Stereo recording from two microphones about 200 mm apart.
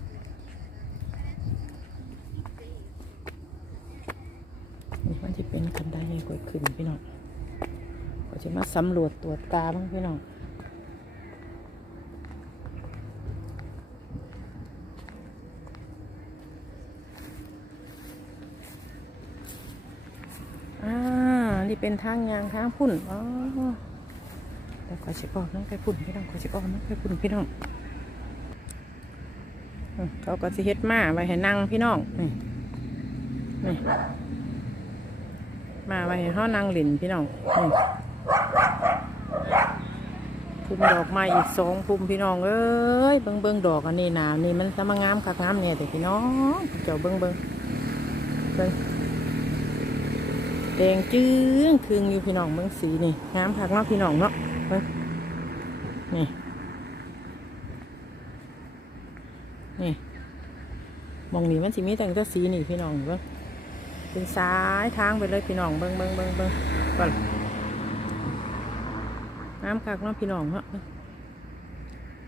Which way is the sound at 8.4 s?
20° left (ahead or behind).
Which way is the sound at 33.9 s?
55° right (ahead or behind).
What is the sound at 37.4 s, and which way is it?
Speech, 25° right (ahead or behind).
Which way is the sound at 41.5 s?
5° left (ahead or behind).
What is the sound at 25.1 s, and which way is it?
Speech, 15° left (ahead or behind).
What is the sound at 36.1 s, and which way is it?
Speech, 5° left (ahead or behind).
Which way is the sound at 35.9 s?
5° left (ahead or behind).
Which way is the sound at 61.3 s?
35° left (ahead or behind).